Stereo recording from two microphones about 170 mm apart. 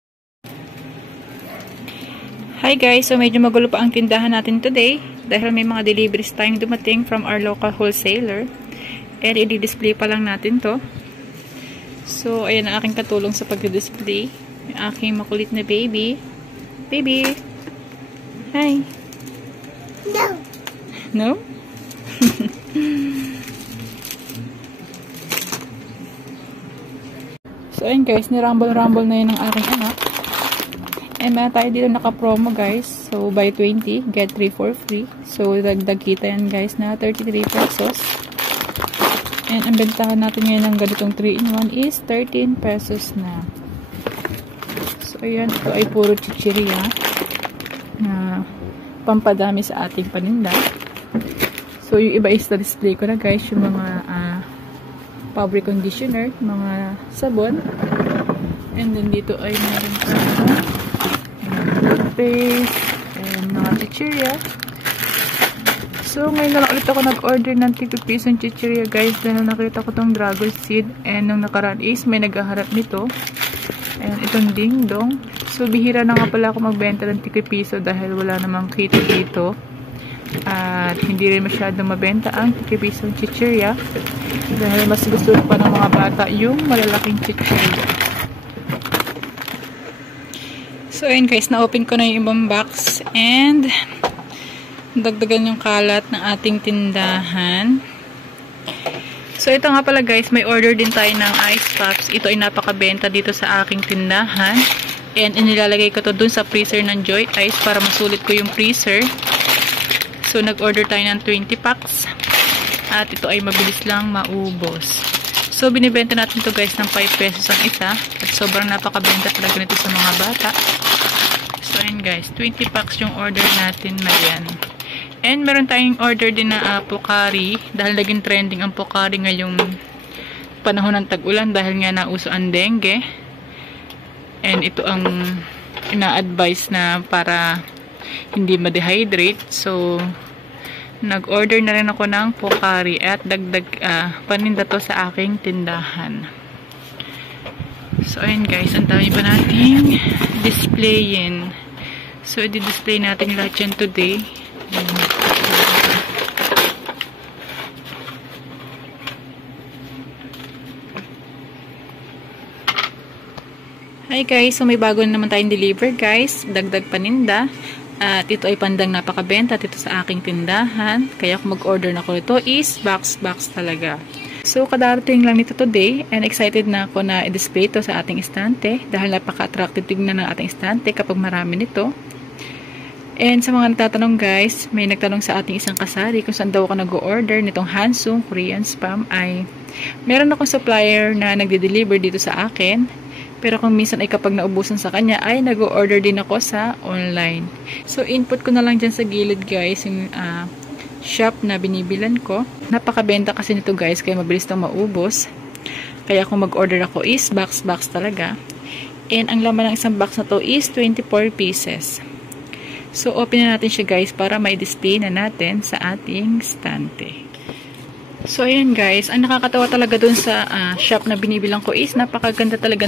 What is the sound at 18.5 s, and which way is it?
Speech, 5° right (ahead or behind).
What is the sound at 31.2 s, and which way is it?
Speech, 15° right (ahead or behind).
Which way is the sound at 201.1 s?
5° right (ahead or behind).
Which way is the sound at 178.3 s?
5° right (ahead or behind).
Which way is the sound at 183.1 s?
5° right (ahead or behind).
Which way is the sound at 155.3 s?
5° right (ahead or behind).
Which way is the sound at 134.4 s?
5° right (ahead or behind).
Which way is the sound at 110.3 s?
5° right (ahead or behind).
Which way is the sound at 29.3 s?
30° right (ahead or behind).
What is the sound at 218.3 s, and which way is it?
A woman's voice, 5° right (ahead or behind).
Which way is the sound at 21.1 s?
10° right (ahead or behind).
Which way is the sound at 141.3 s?
Centre (ahead or behind).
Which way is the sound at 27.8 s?
15° right (ahead or behind).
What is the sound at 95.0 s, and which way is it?
Speech, centre (ahead or behind).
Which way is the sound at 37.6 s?
35° right (ahead or behind).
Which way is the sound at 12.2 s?
5° right (ahead or behind).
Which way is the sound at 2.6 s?
5° right (ahead or behind).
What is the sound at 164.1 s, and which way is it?
Speech, 5° right (ahead or behind).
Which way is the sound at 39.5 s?
25° right (ahead or behind).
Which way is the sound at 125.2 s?
10° right (ahead or behind).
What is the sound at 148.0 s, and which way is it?
Speech, 5° right (ahead or behind).